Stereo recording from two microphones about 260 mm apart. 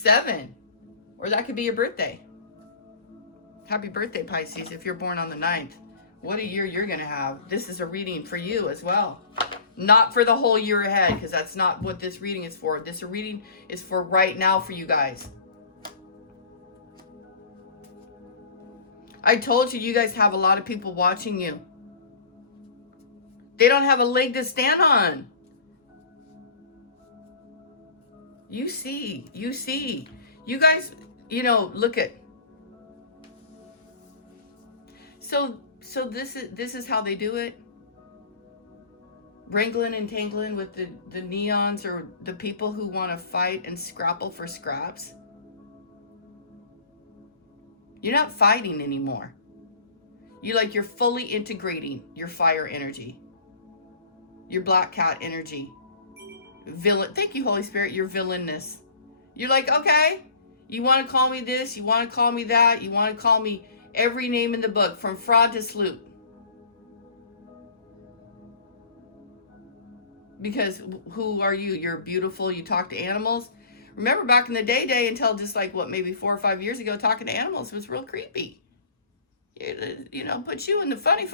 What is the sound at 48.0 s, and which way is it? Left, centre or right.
Speech, left.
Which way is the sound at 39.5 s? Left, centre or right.
Left.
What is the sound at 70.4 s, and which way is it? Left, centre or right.
Speech, left.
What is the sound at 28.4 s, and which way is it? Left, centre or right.
A woman's voice, left.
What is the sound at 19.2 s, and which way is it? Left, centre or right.
Speech, left.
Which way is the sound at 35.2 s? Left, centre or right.
Left.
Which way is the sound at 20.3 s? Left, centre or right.
Left.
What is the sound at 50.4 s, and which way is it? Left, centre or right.
Speech, left.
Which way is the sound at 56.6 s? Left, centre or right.
Left.